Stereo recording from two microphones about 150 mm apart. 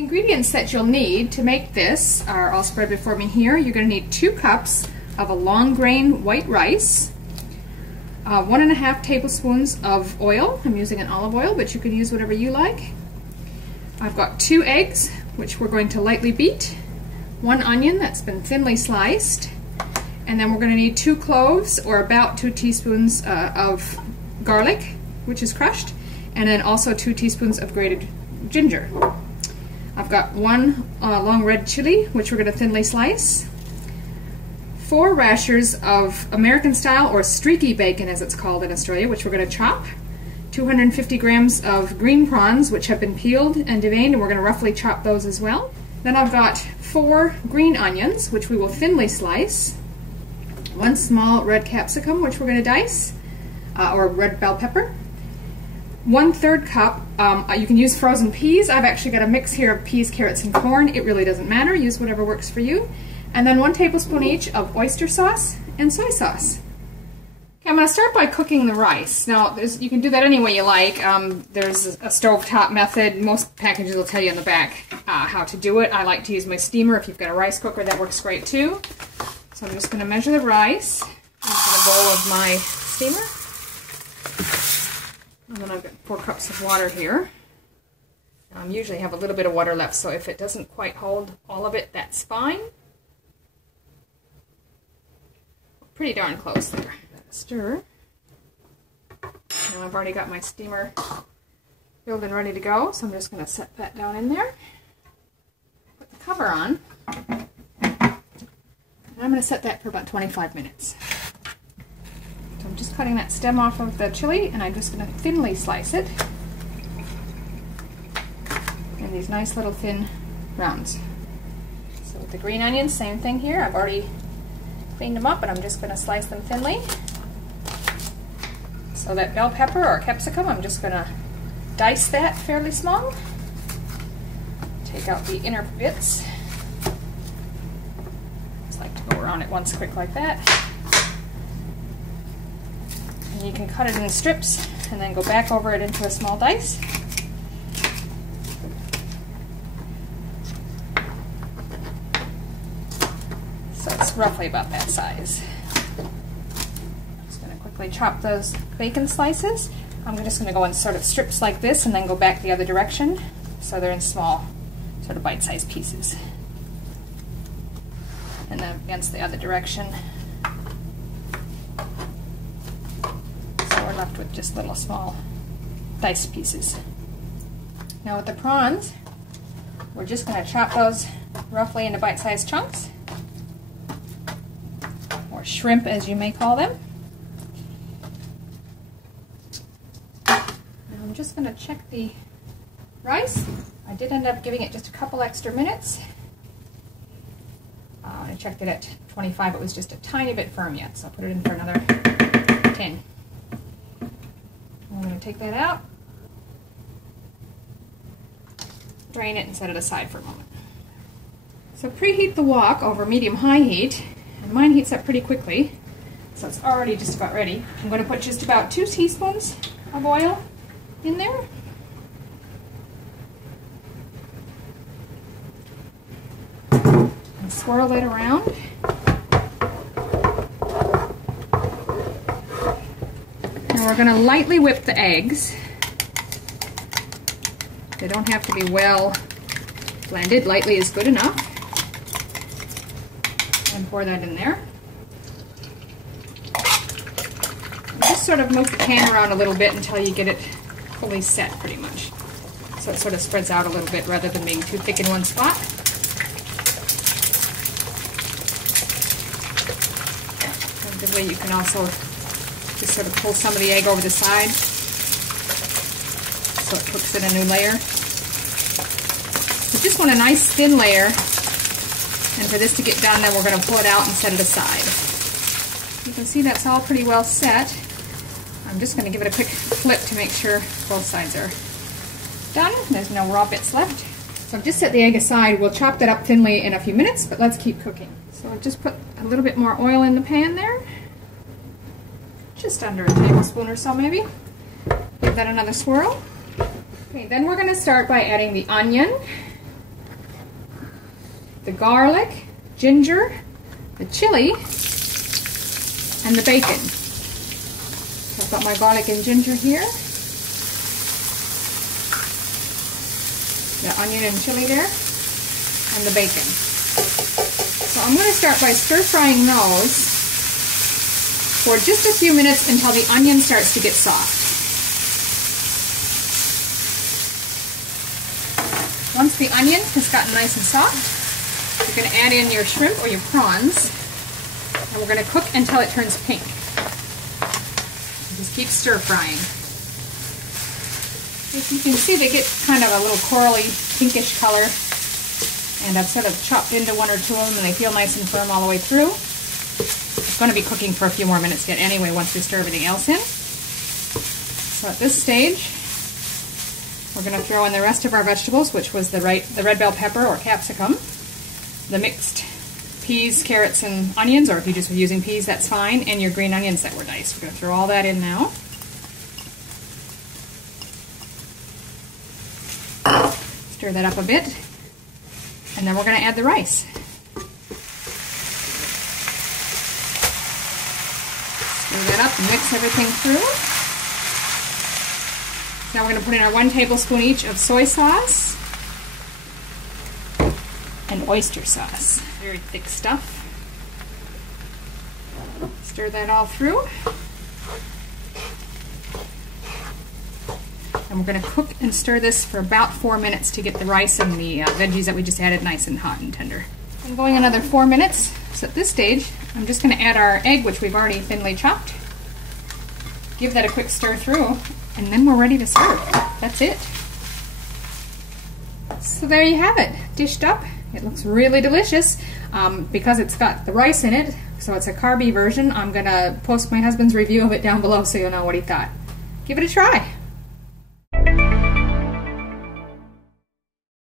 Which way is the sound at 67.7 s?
50° left (ahead or behind).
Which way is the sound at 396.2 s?
60° left (ahead or behind).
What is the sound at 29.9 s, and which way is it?
A woman's voice, 70° left (ahead or behind).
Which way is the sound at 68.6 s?
55° left (ahead or behind).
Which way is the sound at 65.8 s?
65° left (ahead or behind).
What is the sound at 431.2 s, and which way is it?
Music, centre (ahead or behind).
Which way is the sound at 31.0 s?
90° left.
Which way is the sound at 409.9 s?
70° left (ahead or behind).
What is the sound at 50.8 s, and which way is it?
A woman's voice, 75° left (ahead or behind).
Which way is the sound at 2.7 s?
90° left.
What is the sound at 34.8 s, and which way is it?
A woman's voice, 90° left.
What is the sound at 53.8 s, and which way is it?
A woman's voice, 65° left (ahead or behind).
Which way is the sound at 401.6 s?
65° left (ahead or behind).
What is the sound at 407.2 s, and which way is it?
A woman's voice, 55° left (ahead or behind).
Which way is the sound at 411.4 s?
60° left (ahead or behind).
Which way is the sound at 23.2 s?
80° left.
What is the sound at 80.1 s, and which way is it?
Speech, 50° left (ahead or behind).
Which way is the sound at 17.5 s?
70° left (ahead or behind).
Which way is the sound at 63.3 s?
60° left (ahead or behind).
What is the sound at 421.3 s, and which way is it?
A woman's voice, 80° left.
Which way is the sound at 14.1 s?
75° left (ahead or behind).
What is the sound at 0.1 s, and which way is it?
A woman's voice, 60° left (ahead or behind).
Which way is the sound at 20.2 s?
70° left (ahead or behind).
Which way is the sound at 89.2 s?
45° left (ahead or behind).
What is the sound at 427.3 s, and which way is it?
A woman's voice, 70° left (ahead or behind).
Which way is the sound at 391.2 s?
45° left (ahead or behind).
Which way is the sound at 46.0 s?
75° left (ahead or behind).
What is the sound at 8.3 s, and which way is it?
A woman's voice, 90° left.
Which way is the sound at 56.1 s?
75° left (ahead or behind).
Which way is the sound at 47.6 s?
85° left.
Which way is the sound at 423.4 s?
70° left (ahead or behind).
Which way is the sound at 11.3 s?
75° left (ahead or behind).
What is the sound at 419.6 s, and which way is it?
A woman's voice, 75° left (ahead or behind).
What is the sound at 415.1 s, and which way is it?
Speech, 60° left (ahead or behind).